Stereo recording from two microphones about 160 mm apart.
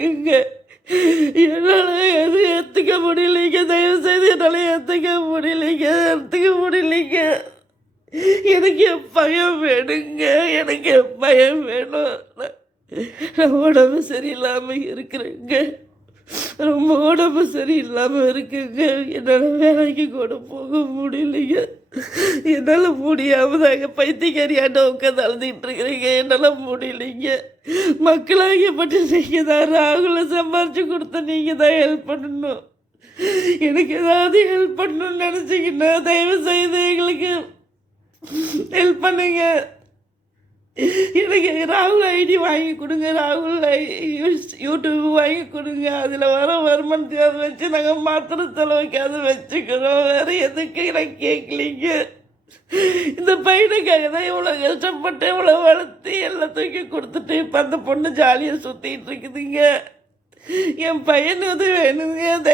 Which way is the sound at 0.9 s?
5° right (ahead or behind).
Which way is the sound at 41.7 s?
10° right (ahead or behind).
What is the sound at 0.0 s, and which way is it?
Speech, 10° right (ahead or behind).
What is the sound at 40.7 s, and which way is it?
Speech, 10° right (ahead or behind).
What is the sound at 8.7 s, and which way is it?
Speech, centre (ahead or behind).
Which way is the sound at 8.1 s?
20° left (ahead or behind).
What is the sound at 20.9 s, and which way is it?
Speech, 15° right (ahead or behind).